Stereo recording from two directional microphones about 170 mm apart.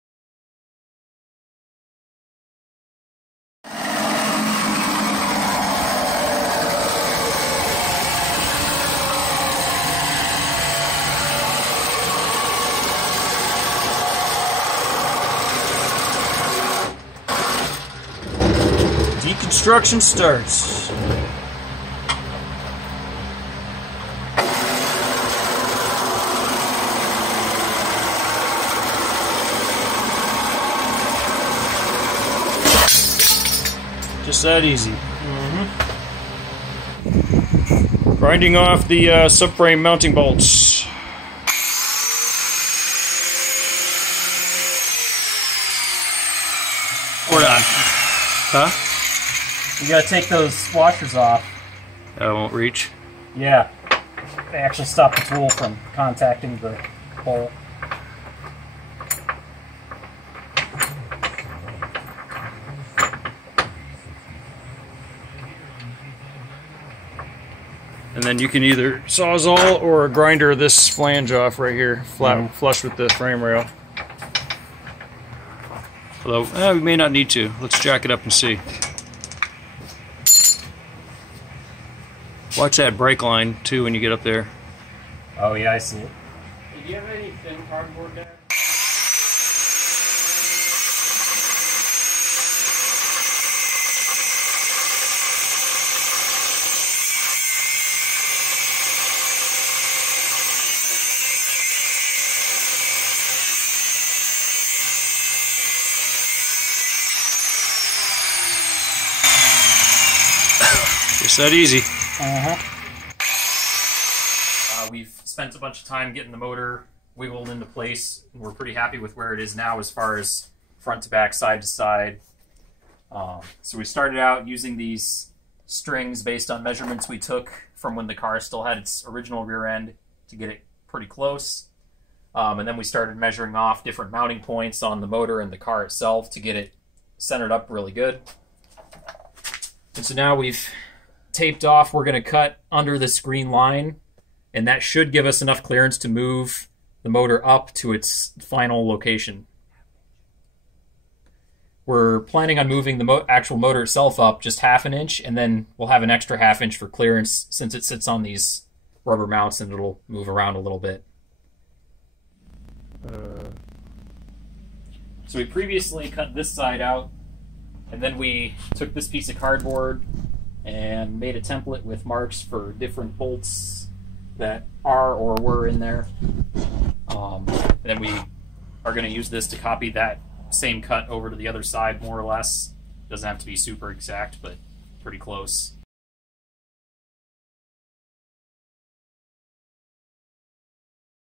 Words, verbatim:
Deconstruction starts. Just that easy. Mm-hmm. Grinding off the uh, subframe mounting bolts. We're done. Huh? You gotta take those washers off. That won't reach? Yeah. They actually stop the tool from contacting the hole. And then you can either Sawzall or grinder this flange off right here, flat, mm-hmm. flush with the frame rail. Although, eh, we may not need to. Let's jack it up and see. Watch that brake line, too, when you get up there. Oh, yeah, I see it. Hey, do you have any thin cardboard there? Just that easy. Uh-huh. Uh, we've spent a bunch of time getting the motor wiggled into place. We're pretty happy with where it is now as far as front to back, side to side. Um, so we started out using these strings based on measurements we took from when the car still had its original rear end to get it pretty close. Um, and then we started measuring off different mounting points on the motor and the car itself to get it centered up really good. And so now we've taped off, we're going to cut under this green line, and that should give us enough clearance to move the motor up to its final location. We're planning on moving the mo actual motor itself up just half an inch, and then we'll have an extra half inch for clearance since it sits on these rubber mounts and it'll move around a little bit. Uh. So we previously cut this side out, and then we took this piece of cardboard and made a template with marks for different bolts that are or were in there. Um, and then we are going to use this to copy that same cut over to the other side, more or less. Doesn't have to be super exact, but pretty close.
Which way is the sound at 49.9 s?
20° right (ahead or behind).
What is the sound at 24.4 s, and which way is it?
Vehicle, centre (ahead or behind).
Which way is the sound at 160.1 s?
55° left (ahead or behind).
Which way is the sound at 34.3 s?
15° left (ahead or behind).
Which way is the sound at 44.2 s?
Centre (ahead or behind).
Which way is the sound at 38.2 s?
10° left (ahead or behind).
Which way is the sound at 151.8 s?
60° left (ahead or behind).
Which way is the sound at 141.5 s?
65° left (ahead or behind).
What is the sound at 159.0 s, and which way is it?
Speech, 65° left (ahead or behind).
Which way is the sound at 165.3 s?
5° right (ahead or behind).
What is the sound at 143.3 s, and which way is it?
Speech, 55° left (ahead or behind).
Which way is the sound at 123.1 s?
5° left (ahead or behind).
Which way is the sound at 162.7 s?
Centre (ahead or behind).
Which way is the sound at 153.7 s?
40° left (ahead or behind).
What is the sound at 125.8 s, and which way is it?
Speech, 15° left (ahead or behind).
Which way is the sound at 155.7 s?
50° left (ahead or behind).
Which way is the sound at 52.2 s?
5° left (ahead or behind).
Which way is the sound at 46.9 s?
15° right (ahead or behind).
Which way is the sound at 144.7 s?
65° left (ahead or behind).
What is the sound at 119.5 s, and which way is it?
Speech, 10° left (ahead or behind).